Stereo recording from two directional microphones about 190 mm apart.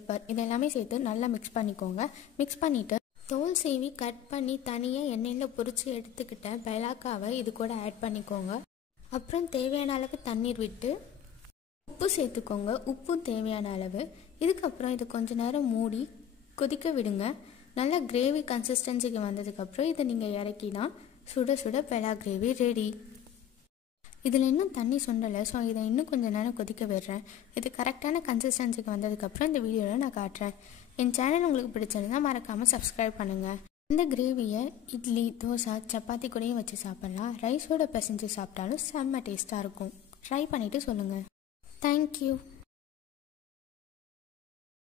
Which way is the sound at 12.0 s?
35° left (ahead or behind).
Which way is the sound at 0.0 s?
40° left (ahead or behind).